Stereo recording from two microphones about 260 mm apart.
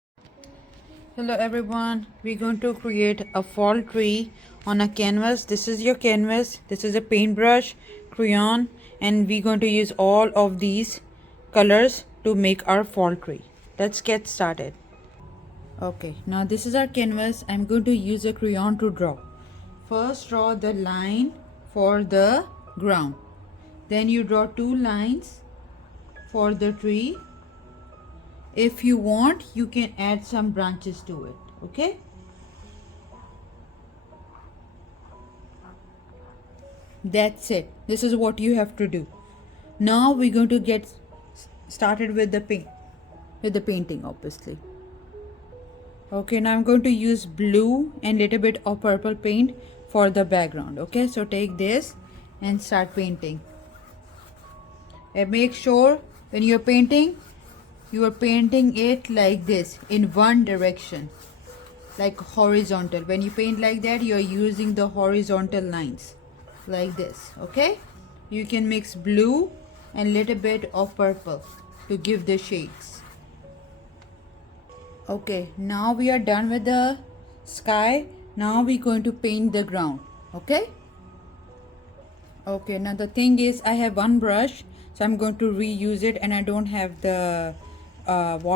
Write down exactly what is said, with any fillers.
Hello everyone, we're going to create a fall tree on a canvas. This is your canvas, this is a paintbrush, crayon, and we're going to use all of these colors to make our fall tree. Let's get started. Okay, now this is our canvas. I'm going to use a crayon to draw. First draw the line for the ground, then you draw two lines for the tree. If you want, you can add some branches to it. Okay, that's it. This is what you have to do. Now we're going to get started with the paint with the painting, obviously. Okay, now I'm going to use blue and little bit of purple paint for the background. Okay, so take this and start painting, and make sure when you're painting, you are painting it like this in one direction, like horizontal. When you paint like that, you are using the horizontal lines like this. Okay, you can mix blue and little bit of purple to give the shades. Okay, now we are done with the sky. Now we're going to paint the ground. Okay, okay, now the thing is, I have one brush, so I'm going to reuse it, and I don't have the uh, water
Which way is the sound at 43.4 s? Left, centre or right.
Centre.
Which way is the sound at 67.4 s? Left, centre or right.
Left.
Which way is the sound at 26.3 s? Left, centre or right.
Left.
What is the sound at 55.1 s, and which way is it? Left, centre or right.
Speech, left.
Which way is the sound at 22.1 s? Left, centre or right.
Left.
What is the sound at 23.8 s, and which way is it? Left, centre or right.
Speech, left.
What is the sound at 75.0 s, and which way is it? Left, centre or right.
Speech, centre.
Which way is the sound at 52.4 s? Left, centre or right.
Left.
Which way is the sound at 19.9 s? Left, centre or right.
Left.